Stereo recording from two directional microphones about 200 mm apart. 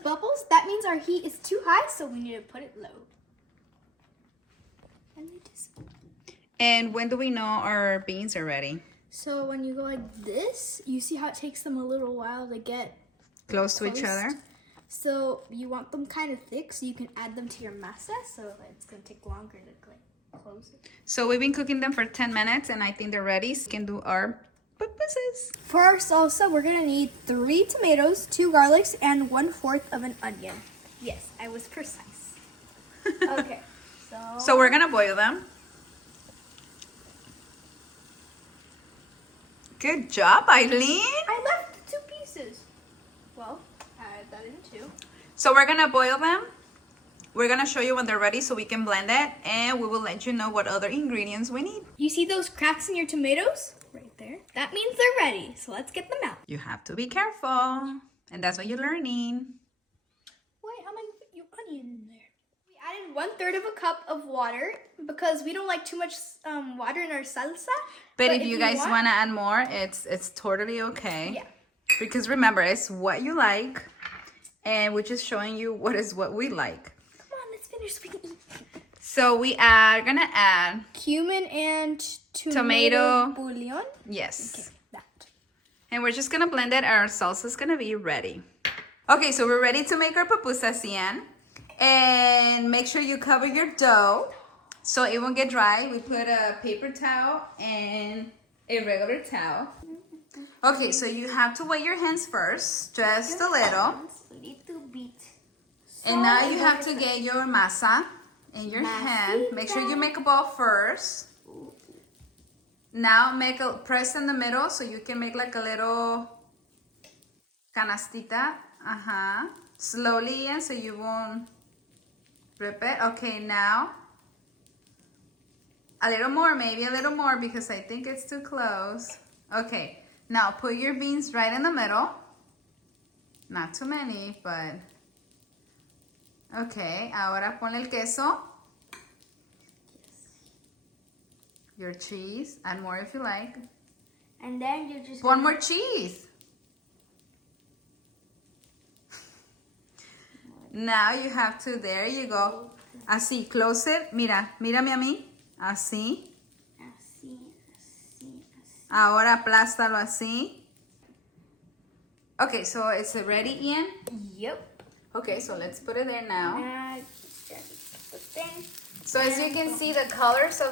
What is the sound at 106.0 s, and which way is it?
A woman's voice, 20° left (ahead or behind).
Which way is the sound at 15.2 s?
20° right (ahead or behind).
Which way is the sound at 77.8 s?
Centre (ahead or behind).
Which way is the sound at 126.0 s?
15° left (ahead or behind).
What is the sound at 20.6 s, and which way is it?
A woman's voice, 5° left (ahead or behind).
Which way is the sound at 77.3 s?
5° left (ahead or behind).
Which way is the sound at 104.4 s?
10° left (ahead or behind).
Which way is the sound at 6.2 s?
5° left (ahead or behind).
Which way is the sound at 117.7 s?
15° left (ahead or behind).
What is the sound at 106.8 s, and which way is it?
A woman's voice, 25° left (ahead or behind).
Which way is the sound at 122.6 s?
15° left (ahead or behind).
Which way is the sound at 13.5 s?
15° left (ahead or behind).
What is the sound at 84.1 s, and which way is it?
A woman's voice, centre (ahead or behind).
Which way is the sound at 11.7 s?
20° right (ahead or behind).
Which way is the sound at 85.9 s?
Centre (ahead or behind).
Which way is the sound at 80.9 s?
20° right (ahead or behind).